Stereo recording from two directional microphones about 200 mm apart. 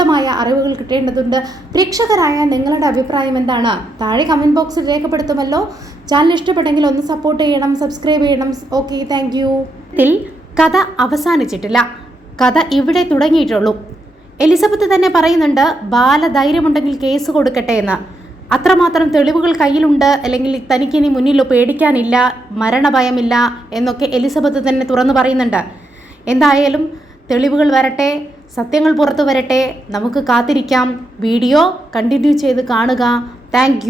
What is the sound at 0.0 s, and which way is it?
A woman's voice, 20° right (ahead or behind).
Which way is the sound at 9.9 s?
10° right (ahead or behind).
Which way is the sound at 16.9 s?
Centre (ahead or behind).